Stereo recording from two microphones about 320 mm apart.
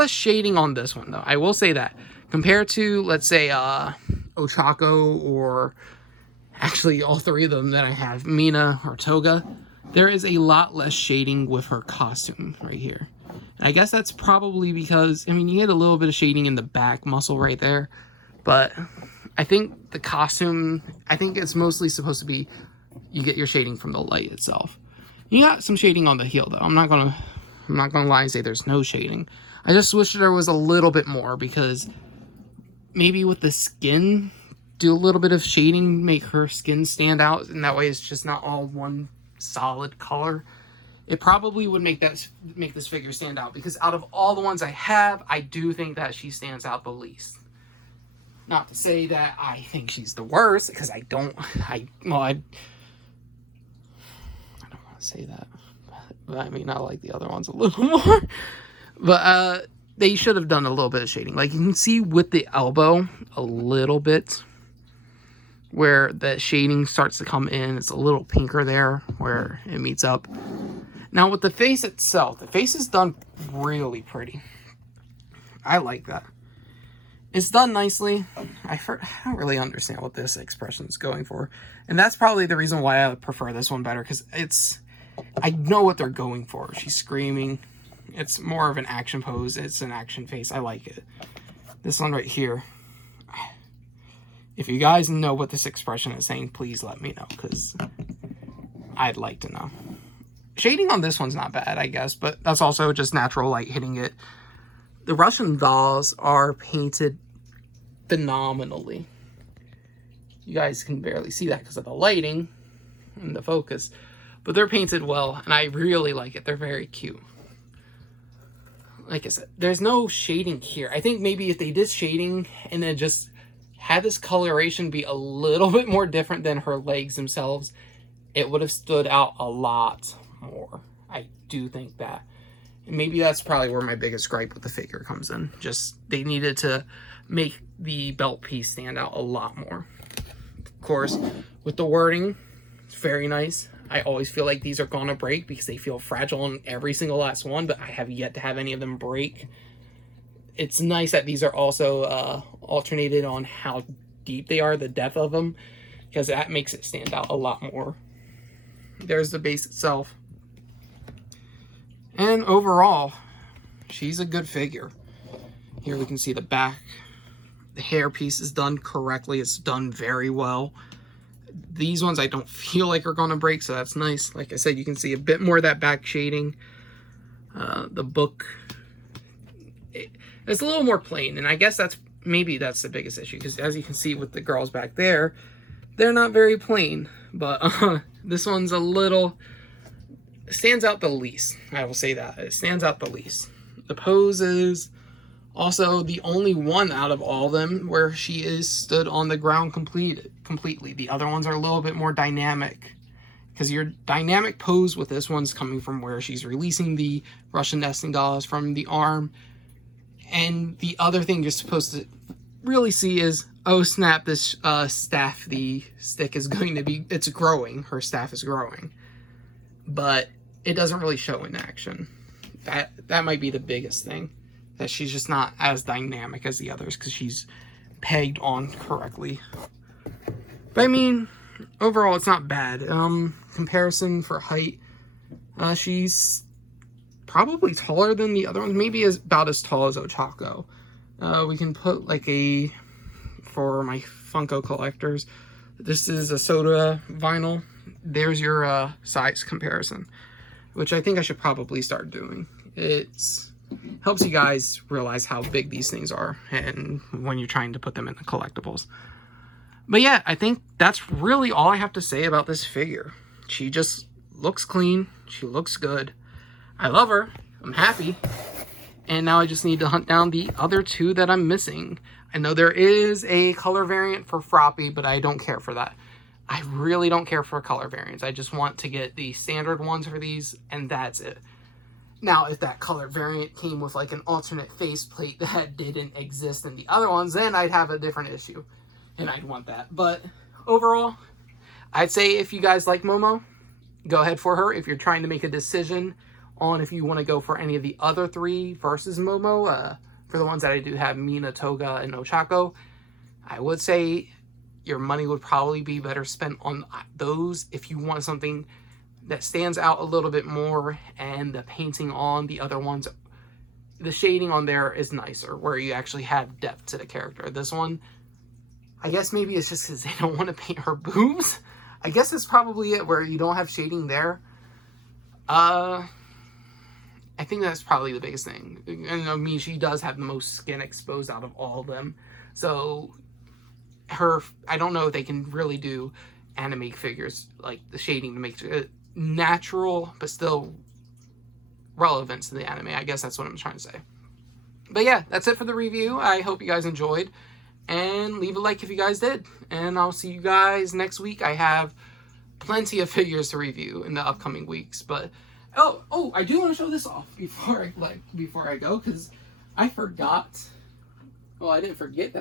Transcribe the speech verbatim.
shading on this one, though. I will say that. Compared to, let's say, uh, Ochako, or actually all three of them that I have, Mina or Toga, there is a lot less shading with her costume right here. And I guess that's probably because, I mean, you get a little bit of shading in the back muscle right there, but I think the costume, I think it's mostly supposed to be, you get your shading from the light itself. You got some shading on the heel, though. I'm not gonna, I'm not gonna lie and say there's no shading. I just wish there was a little bit more, because maybe with the skin, do a little bit of shading, make her skin stand out, and that way it's just not all one solid color. It probably would make that make this figure stand out, because out of all the ones I have, I do think that she stands out the least. Not to say that I think she's the worst, because I don't, I, well, I, I don't want to say that, but I mean, I like the other ones a little more, but, uh, they should have done a little bit of shading. Like, you can see with the elbow, a little bit, where the shading starts to come in. It's a little pinker there, where it meets up. Now, with the face itself, the face is done really pretty. I like that. It's done nicely. I, I don't really understand what this expression is going for. And that's probably the reason why I prefer this one better, because it's, I know what they're going for. She's screaming. It's more of an action pose. It's an action face. I like it. This one right here. If you guys know what this expression is saying, please let me know, because I'd like to know. Shading on this one's not bad, I guess, but that's also just natural light hitting it. The Russian dolls are painted phenomenally. You guys can barely see that because of the lighting and the focus, but they're painted well, and I really like it. They're very cute. Like I said, there's no shading here. I think maybe if they did shading and then just had this coloration be a little bit more different than her legs themselves, it would have stood out a lot more. I do think that. And maybe that's probably where my biggest gripe with the figure comes in. Just, they needed to make the belt piece stand out a lot more. Of course, with the wording, it's very nice. I always feel like these are gonna break because they feel fragile in every single last one, but I have yet to have any of them break. It's nice that these are also uh, alternated on how deep they are, the depth of them, because that makes it stand out a lot more. There's the base itself. And overall, she's a good figure. Here we can see the back. The hair piece is done correctly. It's done very well. These ones I don't feel like are going to break, so that's nice. Like I said, you can see a bit more of that back shading. Uh, the book, it, it's a little more plain, and I guess that's maybe that's the biggest issue, because as you can see with the girls back there, they're not very plain, but uh, this one's a little stands out the least. I will say that. It stands out the least. The pose is also the only one out of all of them where she is stood on the ground complete, completely. The other ones are a little bit more dynamic, because your dynamic pose with this one's coming from where she's releasing the Russian nesting dolls from the arm. And the other thing you're supposed to really see is, oh snap, this uh, staff, the stick is going to be, it's growing. Her staff is growing. But it doesn't really show in action. That, that might be the biggest thing. That she's just not as dynamic as the others because she's pegged on correctly. But I mean, overall, it's not bad. Um, comparison for height, uh, she's probably taller than the other ones. Maybe as, about as tall as Ochako. Uh, we can put like a, for my Funko collectors, this is a soda vinyl. There's your uh, size comparison, which I think I should probably start doing. It's helps you guys realize how big these things are and when you're trying to put them in the collectibles. But yeah, I think that's really all I have to say about this figure. She just looks clean. She looks good. I love her. I'm happy. And now I just need to hunt down the other two that I'm missing. I know there is a color variant for Froppy, but I don't care for that. I really don't care for color variants. I just want to get the standard ones for these, and that's it. Now, if that color variant came with like an alternate faceplate that didn't exist in the other ones, then I'd have a different issue. And I'd want that. But overall, I'd say if you guys like Momo, go ahead for her. If you're trying to make a decision on if you want to go for any of the other three versus Momo, uh, for the ones that I do have, Mina, Toga, and Ochako, I would say your money would probably be better spent on those if you want something that stands out a little bit more, and the painting on the other ones, the shading on there is nicer, where you actually have depth to the character. This one, I guess maybe it's just because they don't want to paint her boobs. I guess that's probably it, where you don't have shading there. Uh, I think that's probably the biggest thing. And I mean, she does have the most skin exposed out of all of them. So her, I don't know if they can really do anime figures, like the shading to make it natural, but still relevant to the anime. I guess that's what I'm trying to say. But yeah, that's it for the review. I hope you guys enjoyed. And leave a like if you guys did. And I'll see you guys next week. I have plenty of figures to review in the upcoming weeks. But oh, oh, I do want to show this off before I like before I go, because I forgot. Well, I didn't forget that.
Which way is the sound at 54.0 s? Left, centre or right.
Centre.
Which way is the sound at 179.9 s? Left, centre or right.
Centre.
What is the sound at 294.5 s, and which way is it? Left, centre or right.
Speech, centre.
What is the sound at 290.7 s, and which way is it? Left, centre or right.
Speech, centre.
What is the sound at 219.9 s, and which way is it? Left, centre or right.
Speech, centre.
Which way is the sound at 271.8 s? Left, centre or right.
Centre.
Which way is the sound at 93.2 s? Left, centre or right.
Centre.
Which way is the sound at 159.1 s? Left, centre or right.
Centre.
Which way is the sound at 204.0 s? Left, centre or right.
Centre.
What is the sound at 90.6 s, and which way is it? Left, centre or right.
Speech, centre.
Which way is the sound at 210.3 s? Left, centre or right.
Centre.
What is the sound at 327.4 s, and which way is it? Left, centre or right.
A man's voice, centre.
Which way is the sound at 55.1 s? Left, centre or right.
Centre.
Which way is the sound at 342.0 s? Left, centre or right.
Centre.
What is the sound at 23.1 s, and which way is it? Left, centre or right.
Speech, centre.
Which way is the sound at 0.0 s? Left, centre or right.
Centre.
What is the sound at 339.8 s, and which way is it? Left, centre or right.
Speech, centre.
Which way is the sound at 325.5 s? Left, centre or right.
Centre.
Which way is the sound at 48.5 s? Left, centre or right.
Left.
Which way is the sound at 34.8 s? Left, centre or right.
Centre.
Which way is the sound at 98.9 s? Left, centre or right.
Centre.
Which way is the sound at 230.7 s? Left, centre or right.
Centre.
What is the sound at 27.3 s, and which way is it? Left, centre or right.
Speech, centre.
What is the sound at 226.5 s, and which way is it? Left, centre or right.
Speech, centre.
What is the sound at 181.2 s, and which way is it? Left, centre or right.
Speech, centre.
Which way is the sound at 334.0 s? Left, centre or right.
Centre.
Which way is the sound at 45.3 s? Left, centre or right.
Centre.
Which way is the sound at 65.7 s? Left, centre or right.
Centre.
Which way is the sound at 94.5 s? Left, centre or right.
Centre.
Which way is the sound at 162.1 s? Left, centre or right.
Centre.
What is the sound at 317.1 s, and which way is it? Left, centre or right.
A man's voice, centre.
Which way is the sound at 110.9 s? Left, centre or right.
Centre.